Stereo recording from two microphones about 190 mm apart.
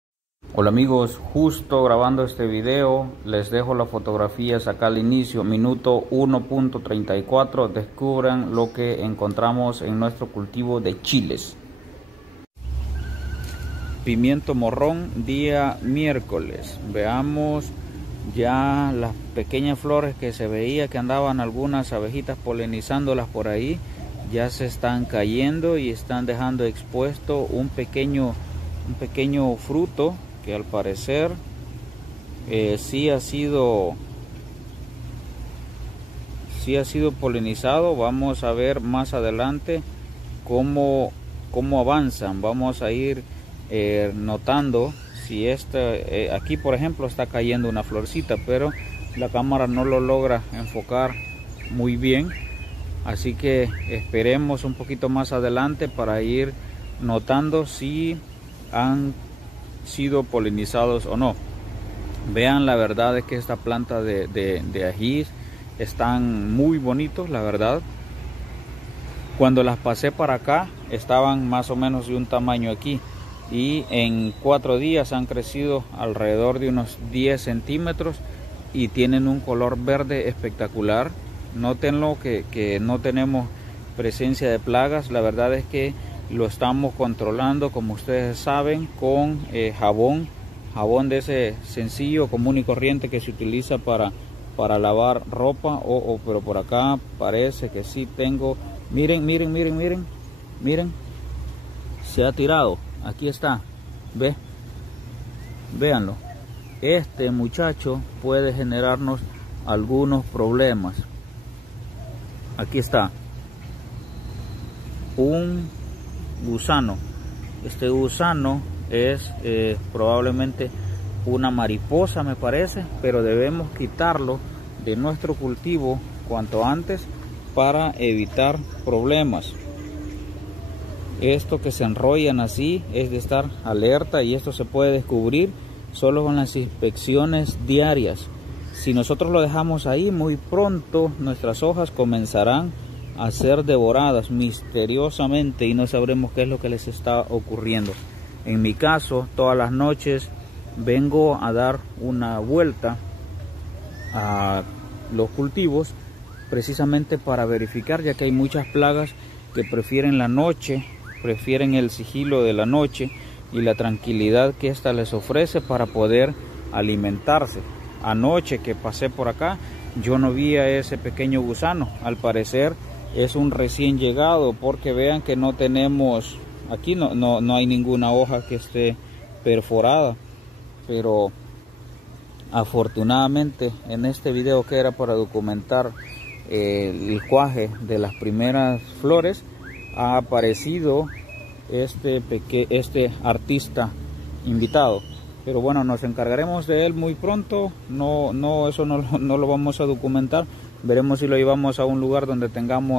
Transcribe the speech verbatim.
Hola amigos, justo grabando este video, les dejo las fotografías acá al inicio, minuto uno punto treinta y cuatro, descubran lo que encontramos en nuestro cultivo de chiles. Pimiento morrón, día miércoles. Veamos ya las pequeñas flores que se veía que andaban algunas abejitas polinizándolas por ahí, ya se están cayendo y están dejando expuesto un pequeño, un pequeño fruto que al parecer eh, sí ha sido sí ha sido polinizado. Vamos a ver más adelante cómo, cómo avanzan. Vamos a ir eh, notando si este eh, aquí por ejemplo está cayendo una florcita, pero la cámara no lo logra enfocar muy bien, así que esperemos un poquito más adelante para ir notando si han sido polinizados o no. Vean, la verdad es que esta planta de, de, de ají están muy bonitos, la verdad. Cuando las pasé para acá estaban más o menos de un tamaño aquí, y en cuatro días han crecido alrededor de unos diez centímetros y tienen un color verde espectacular. Nótenlo que, que no tenemos presencia de plagas. La verdad es que lo estamos controlando, como ustedes saben, con eh, jabón, jabón de ese sencillo, común y corriente que se utiliza para, para lavar ropa. O, o, pero por acá parece que sí tengo. Miren, miren, miren, miren, miren, se ha tirado. Aquí está, ve, véanlo. Este muchacho puede generarnos algunos problemas. Aquí está un gusano. Este gusano es eh, probablemente una mariposa, me parece, pero debemos quitarlo de nuestro cultivo cuanto antes para evitar problemas. Esto que se enrollan así es de estar alerta, y esto se puede descubrir solo con las inspecciones diarias. Si nosotros lo dejamos ahí, muy pronto nuestras hojas comenzarán a ser devoradas misteriosamente y no sabremos qué es lo que les está ocurriendo. En mi caso, todas las noches vengo a dar una vuelta a los cultivos precisamente para verificar, ya que hay muchas plagas que prefieren la noche, prefieren el sigilo de la noche y la tranquilidad que ésta les ofrece para poder alimentarse. Anoche que pasé por acá, yo no vi a ese pequeño gusano. Al parecer es un recién llegado, porque vean que no tenemos, aquí no, no, no hay ninguna hoja que esté perforada. Pero afortunadamente en este video, que era para documentar eh, el cuaje de las primeras flores, ha aparecido este, peque este artista invitado. Pero bueno, nos encargaremos de él muy pronto. No, no, eso no, no lo vamos a documentar. Veremos si lo llevamos a un lugar donde tengamos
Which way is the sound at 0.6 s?
20° right (ahead or behind).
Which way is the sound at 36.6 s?
Centre (ahead or behind).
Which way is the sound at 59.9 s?
Centre (ahead or behind).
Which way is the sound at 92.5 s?
35° left (ahead or behind).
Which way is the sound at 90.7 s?
Centre (ahead or behind).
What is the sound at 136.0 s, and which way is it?
Speech, 25° left (ahead or behind).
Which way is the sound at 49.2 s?
10° left (ahead or behind).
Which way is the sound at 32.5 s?
5° right (ahead or behind).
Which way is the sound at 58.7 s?
10° left (ahead or behind).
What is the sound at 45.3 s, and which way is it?
Speech, centre (ahead or behind).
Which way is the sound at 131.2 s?
35° left (ahead or behind).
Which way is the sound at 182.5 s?
25° left (ahead or behind).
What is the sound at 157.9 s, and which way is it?
Speech, 15° left (ahead or behind).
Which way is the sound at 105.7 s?
20° left (ahead or behind).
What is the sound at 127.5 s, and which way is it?
Speech, 35° left (ahead or behind).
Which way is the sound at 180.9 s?
25° left (ahead or behind).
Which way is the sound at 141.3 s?
25° left (ahead or behind).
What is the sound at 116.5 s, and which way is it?
Speech, 10° left (ahead or behind).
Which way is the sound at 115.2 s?
10° left (ahead or behind).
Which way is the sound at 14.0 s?
Centre (ahead or behind).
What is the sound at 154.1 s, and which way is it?
Speech, 15° left (ahead or behind).